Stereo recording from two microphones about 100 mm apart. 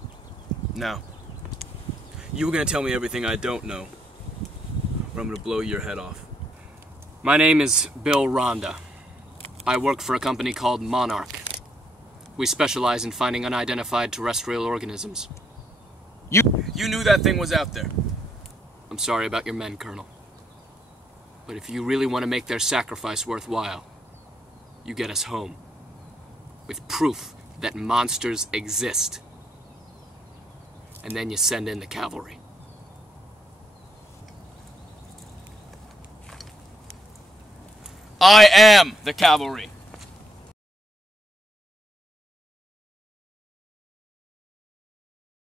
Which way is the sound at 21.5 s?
5° right (ahead or behind).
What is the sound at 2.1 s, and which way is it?
Speech, 5° right (ahead or behind).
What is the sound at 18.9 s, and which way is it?
Speech, 5° right (ahead or behind).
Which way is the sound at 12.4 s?
5° right (ahead or behind).